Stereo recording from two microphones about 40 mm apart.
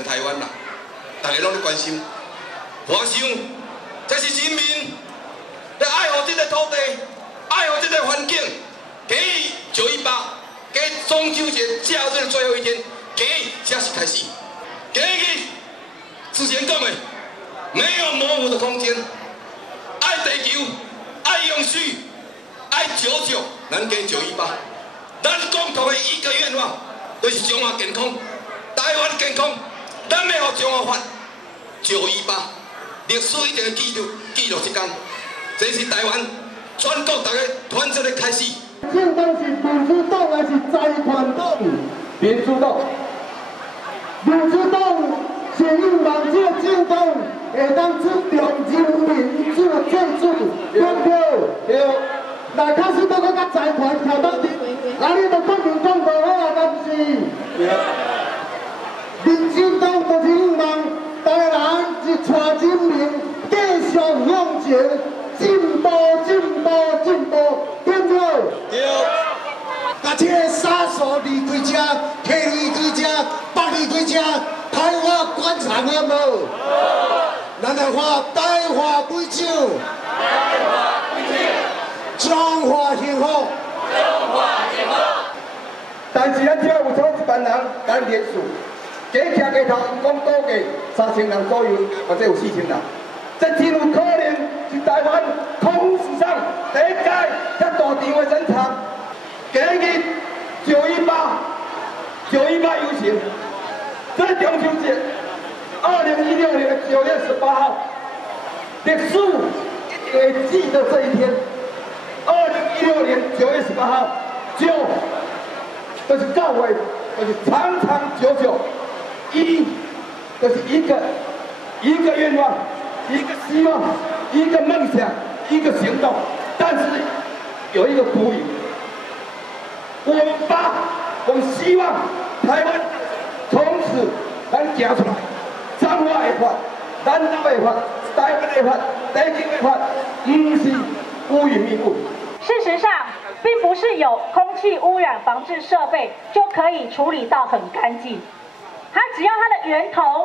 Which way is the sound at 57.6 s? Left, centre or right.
Centre.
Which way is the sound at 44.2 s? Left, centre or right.
Centre.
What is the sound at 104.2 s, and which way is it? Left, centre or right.
A man's voice, centre.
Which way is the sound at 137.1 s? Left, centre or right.
Centre.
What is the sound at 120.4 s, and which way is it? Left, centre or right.
A man's voice, centre.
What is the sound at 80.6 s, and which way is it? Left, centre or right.
Battle cry, centre.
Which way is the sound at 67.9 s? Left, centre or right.
Centre.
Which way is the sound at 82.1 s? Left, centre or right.
Centre.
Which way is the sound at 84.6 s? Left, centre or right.
Centre.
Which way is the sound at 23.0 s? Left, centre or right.
Left.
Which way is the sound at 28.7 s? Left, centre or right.
Left.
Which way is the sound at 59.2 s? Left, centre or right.
Centre.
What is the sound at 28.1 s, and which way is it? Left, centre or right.
A man's voice, centre.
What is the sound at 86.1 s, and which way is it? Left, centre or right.
A man's voice, centre.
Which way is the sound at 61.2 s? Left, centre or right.
Centre.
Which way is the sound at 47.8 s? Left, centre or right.
Centre.